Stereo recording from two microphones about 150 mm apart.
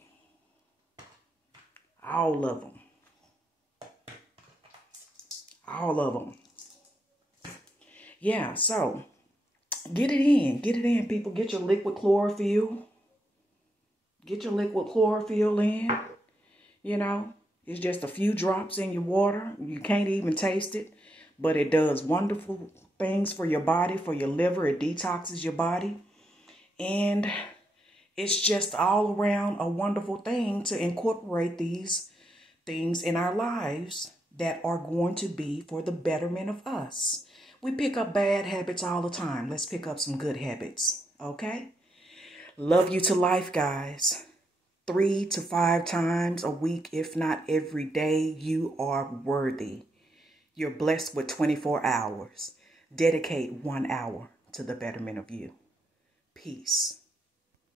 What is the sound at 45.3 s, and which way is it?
Speech, centre (ahead or behind).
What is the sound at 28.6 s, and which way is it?
Speech, 5° left (ahead or behind).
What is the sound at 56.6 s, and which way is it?
Speech, centre (ahead or behind).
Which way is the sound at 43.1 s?
Centre (ahead or behind).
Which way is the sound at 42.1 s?
Centre (ahead or behind).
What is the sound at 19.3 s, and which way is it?
Speech, 10° left (ahead or behind).